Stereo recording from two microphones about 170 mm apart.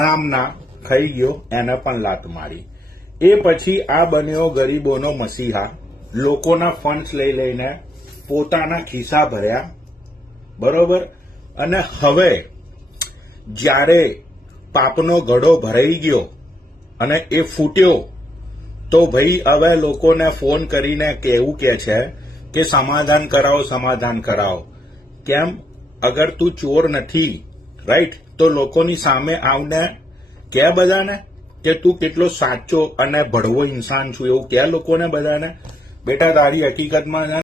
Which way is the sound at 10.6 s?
15° left (ahead or behind).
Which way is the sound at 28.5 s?
20° left (ahead or behind).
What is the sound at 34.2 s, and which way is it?
Speech, 20° left (ahead or behind).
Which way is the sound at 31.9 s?
Centre (ahead or behind).